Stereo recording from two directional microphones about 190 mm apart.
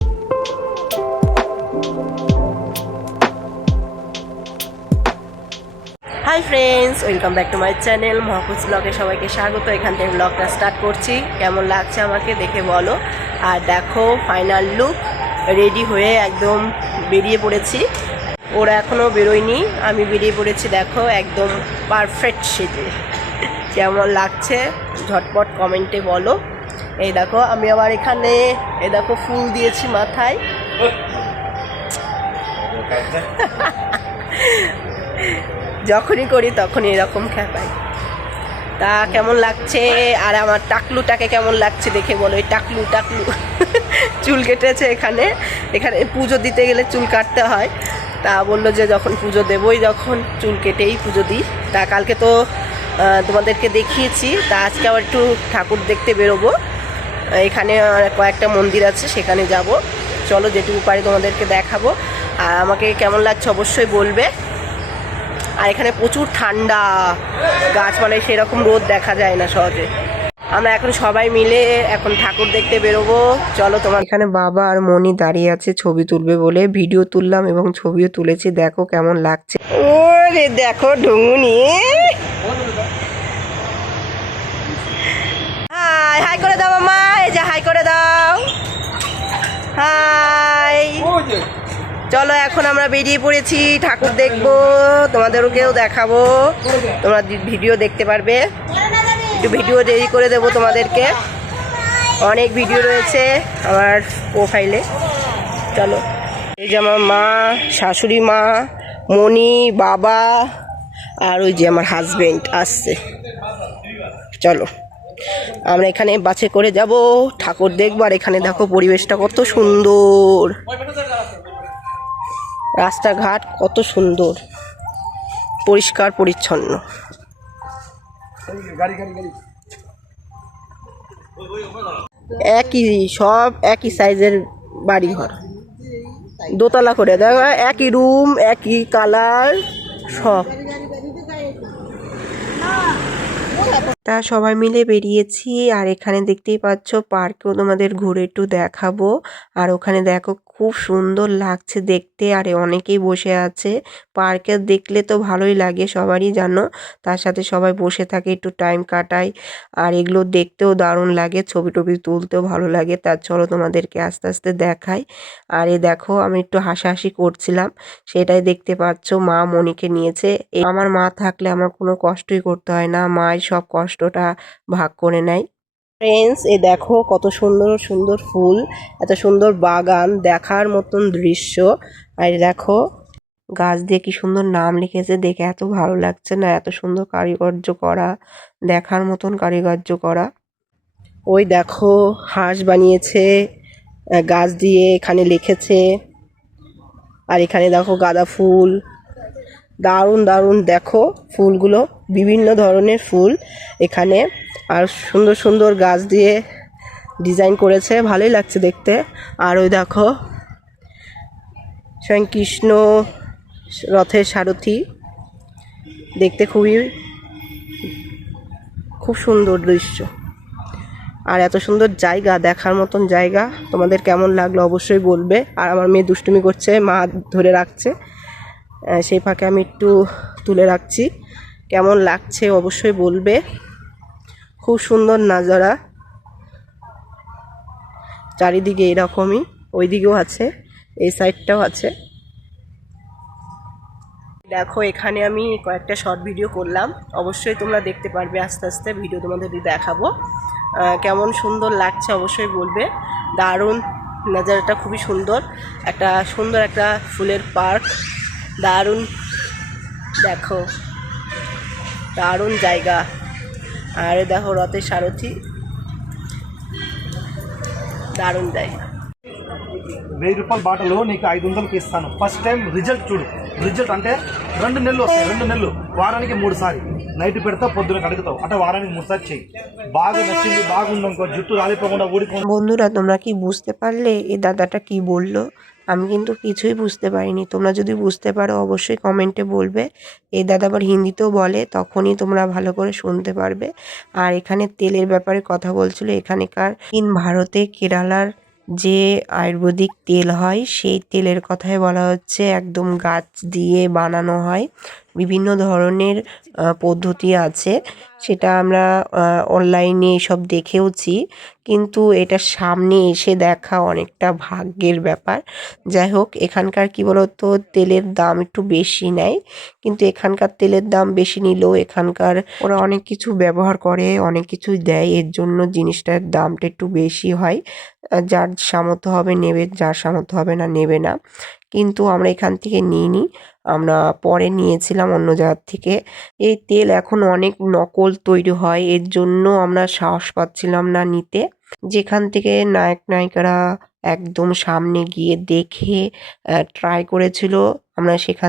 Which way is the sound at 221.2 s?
Centre (ahead or behind).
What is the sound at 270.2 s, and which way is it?
A man's voice, 15° left (ahead or behind).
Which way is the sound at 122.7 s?
15° left (ahead or behind).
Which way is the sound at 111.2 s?
30° left (ahead or behind).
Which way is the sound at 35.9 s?
10° left (ahead or behind).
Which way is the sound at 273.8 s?
5° right (ahead or behind).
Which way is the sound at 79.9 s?
5° left (ahead or behind).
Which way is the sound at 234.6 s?
Centre (ahead or behind).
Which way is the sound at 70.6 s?
Centre (ahead or behind).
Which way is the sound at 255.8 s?
Centre (ahead or behind).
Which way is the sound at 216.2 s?
Centre (ahead or behind).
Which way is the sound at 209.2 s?
Centre (ahead or behind).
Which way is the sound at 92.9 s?
Centre (ahead or behind).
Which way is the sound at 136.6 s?
10° left (ahead or behind).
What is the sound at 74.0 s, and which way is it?
Speech, 10° right (ahead or behind).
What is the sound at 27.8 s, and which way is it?
A woman's voice, centre (ahead or behind).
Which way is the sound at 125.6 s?
25° left (ahead or behind).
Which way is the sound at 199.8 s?
10° left (ahead or behind).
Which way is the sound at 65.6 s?
Centre (ahead or behind).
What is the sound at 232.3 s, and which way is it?
Speech, centre (ahead or behind).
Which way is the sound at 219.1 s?
10° right (ahead or behind).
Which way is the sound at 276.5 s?
15° left (ahead or behind).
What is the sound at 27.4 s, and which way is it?
A man's voice, 20° right (ahead or behind).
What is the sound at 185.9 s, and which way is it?
Speech, 10° right (ahead or behind).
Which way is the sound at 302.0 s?
5° right (ahead or behind).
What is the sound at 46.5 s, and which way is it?
Speech, centre (ahead or behind).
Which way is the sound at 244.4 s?
Centre (ahead or behind).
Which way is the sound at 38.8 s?
5° left (ahead or behind).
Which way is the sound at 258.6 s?
Centre (ahead or behind).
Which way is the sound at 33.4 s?
10° left (ahead or behind).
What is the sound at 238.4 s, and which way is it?
Speech, centre (ahead or behind).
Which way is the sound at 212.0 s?
Centre (ahead or behind).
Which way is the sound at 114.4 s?
20° left (ahead or behind).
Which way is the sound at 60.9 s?
5° right (ahead or behind).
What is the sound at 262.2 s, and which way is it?
Speech, 5° left (ahead or behind).